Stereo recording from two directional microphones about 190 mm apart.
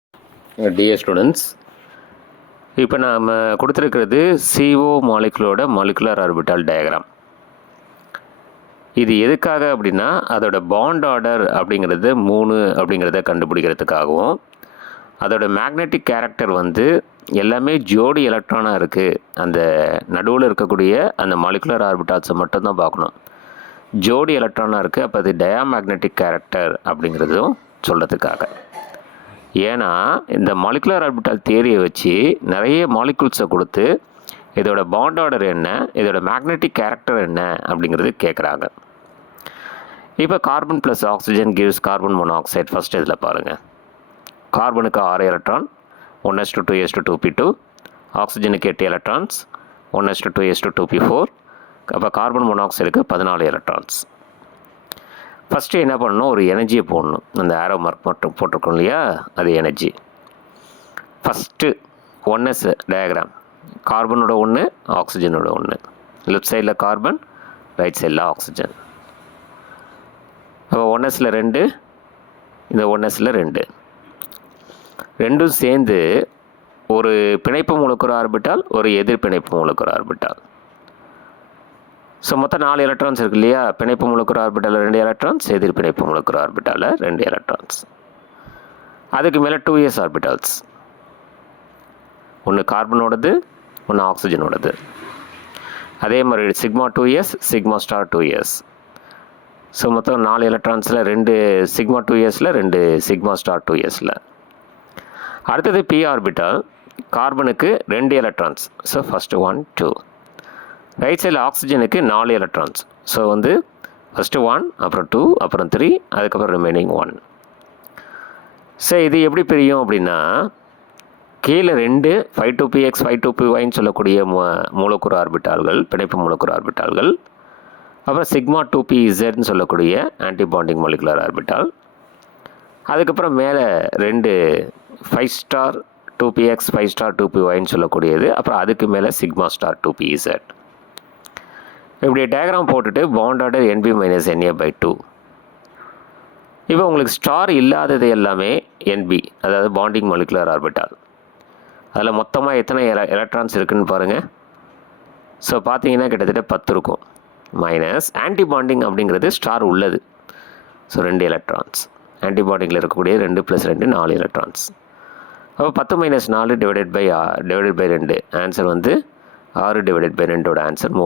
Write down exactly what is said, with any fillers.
Dear students, இப்போ நாம் கொடுத்துருக்கிறது சிஓ மாலிகுலோட மாலிகுலர் ஆர்பிட்டால் டயக்ராம். இது எதுக்காக அப்படின்னா அதோட பாண்ட் ஆர்டர் அப்படிங்கிறது மூணு அப்படிங்கிறத கண்டுபிடிக்கிறதுக்காகவும், அதோட மேக்னெட்டிக் கேரக்டர் வந்து எல்லாமே ஜோடி எலக்ட்ரானாக இருக்குது. அந்த நடுவில் இருக்கக்கூடிய அந்த மாலிகுலர் ஆர்பிட்டால்ஸை மட்டும்தான் பார்க்கணும். ஜோடி எலக்ட்ரானாக இருக்குது, அப்போ அது டயாமேக்னெட்டிக் கேரக்டர் அப்படிங்கிறதும் சொல்கிறதுக்காக. ஏன்னா இந்த மாலிகுலர் ஆர்பிட்டால் தியரியை வச்சு நிறைய மாலிகுல்ஸை கொடுத்து இதோட பாண்ட் ஆர்டர் என்ன, இதோட மேக்னெட்டிக் கேரக்டர் என்ன அப்படிங்கிறது கேட்குறாங்க. இப்போ carbon plus oxygen gives carbon monoxide. First இதில் பாருங்கள், கார்பனுக்கு ஆறு electron, one S to two S to two B two. ஆக்சிஜனுக்கு எட்டு electrons, one S to two S to two B four. அப்போ கார்பன் மோனாக்சைடுக்கு பதினாலு எலக்ட்ரான்ஸ். ஃபஸ்ட்டு என்ன பண்ணணும், ஒரு எனர்ஜியை போடணும். அந்த ஆரோ மார்க் மட்டும் போட்டிருக்கோம் இல்லையா, அது energy. First one S diagram, கார்பனோட ஒன்று, ஆக்சிஜனோட ஒன்று. லெஃப்ட் சைடில் கார்பன், ரைட் சைடில் ஆக்சிஜன். அப்போ ஒன் எஸில் ரெண்டு, இந்த ஒன் எஸில் ரெண்டு, ரெண்டும் சேர்ந்து ஒரு பிணைப்பு மூலக்கூறு ஆர்பிட்டால், ஒரு எதிர் பிணைப்பு மூலக்கூறு ஆர்பிட்டால். ஸோ மொத்தம் நாலு எலக்ட்ரான்ஸ் இருக்குது இல்லையா. பிணைப்பு மூலக்கூறு ஆர்பிட்டாலில் ரெண்டு எலக்ட்ரான்ஸ், எதிர் பிணைப்பு மூலக்கூறு ஆர்பிட்டாலில் ரெண்டு எலக்ட்ரான்ஸ். அதுக்கு மேலே டூ எஸ் ஆர்பிட்டால்ஸ், ஒன்று கார்பனோடது, ஒன்று ஆக்சிஜனோடது. அதே மாதிரி sigma two S, sigma star two S. So மொத்தம் நாலு எலக்ட்ரான்ஸில் ரெண்டு சிக்மா டூ எஸில், ரெண்டு சிக்மா ஸ்டார் டூ எஸில். அடுத்தது பி ஆர்பிட்டால், கார்பனுக்கு ரெண்டு electrons, so first one two. Right சைடில் ஆக்சிஜனுக்கு நாலு எலக்ட்ரான்ஸ், ஸோ வந்து ஃபஸ்ட்டு ஒன், அப்புறம் டூ, அப்புறம் த்ரீ, அதுக்கப்புறம் ரிமைனிங் ஒன். ஸோ இது எப்படி பிரியும் அப்படின்னா, கீழே ரெண்டு five two B X, five two B ஒய்ன்னு சொல்லக்கூடிய மூ மூலக்கூறு ஆர்பிட்டால்கள், பிணைப்பு மூலக்கூறு ஆர்பிட்டால்கள். அப்புறம் சிக்மா டூ பி இசட்னு சொல்லக்கூடிய ஆன்டிபாண்டிங் மாலிகுலர் ஆர்பிட்டால். அதுக்கப்புறம் மேலே ரெண்டு five star two B X, five star two B ஒய்ன்னு சொல்லக்கூடியது. அப்புறம் அதுக்கு மேலே sigma star two B Z. இப்படி டயக்ராம் போட்டுட்டு bond order NP minus NA by two. இப்போ உங்களுக்கு ஸ்டார் இல்லாதது எல்லாமே என்பி, அதாவது பாண்டிங் மாலிகுலர் ஆர்பிட்டால். அதில் மொத்தமாக எத்தனை எல எலக்ட்ரான்ஸ் இருக்குதுன்னு பாருங்கள். ஸோ பார்த்தீங்கன்னா கிட்டத்தட்ட பத்து இருக்கும். மைனஸ் ஆன்டிபாண்டிங் அப்படிங்கிறது ஸ்டார் உள்ளது, ஸோ ரெண்டு எலக்ட்ரான்ஸ். ஆன்டிபாண்டிங்கில் இருக்கக்கூடிய ரெண்டு ப்ளஸ் ரெண்டு நாலு எலக்ட்ரான்ஸ். அப்போ பத்து மைனஸ் நாலு டிவைடட் பை டிவைடட் பை ரெண்டு, ஆன்சர் வந்து ஆறு டிவைடட் பை ரெண்டோட ஆன்சர் மூணு.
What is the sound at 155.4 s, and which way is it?
Speech, 45° left (ahead or behind).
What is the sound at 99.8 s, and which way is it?
Speech, 50° left (ahead or behind).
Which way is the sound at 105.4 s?
45° left (ahead or behind).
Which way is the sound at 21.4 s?
45° left (ahead or behind).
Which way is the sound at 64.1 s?
45° left (ahead or behind).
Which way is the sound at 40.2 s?
45° left (ahead or behind).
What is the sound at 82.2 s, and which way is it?
Speech, 45° left (ahead or behind).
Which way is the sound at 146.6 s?
45° left (ahead or behind).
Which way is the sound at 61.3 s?
45° left (ahead or behind).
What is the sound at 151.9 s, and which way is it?
Speech, 45° left (ahead or behind).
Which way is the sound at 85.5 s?
45° left (ahead or behind).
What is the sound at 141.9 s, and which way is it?
Speech, 45° left (ahead or behind).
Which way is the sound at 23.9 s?
45° left (ahead or behind).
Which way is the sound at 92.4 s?
45° left (ahead or behind).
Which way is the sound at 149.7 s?
45° left (ahead or behind).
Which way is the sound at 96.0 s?
45° left (ahead or behind).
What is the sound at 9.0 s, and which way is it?
Speech, 45° left (ahead or behind).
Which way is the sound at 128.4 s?
45° left (ahead or behind).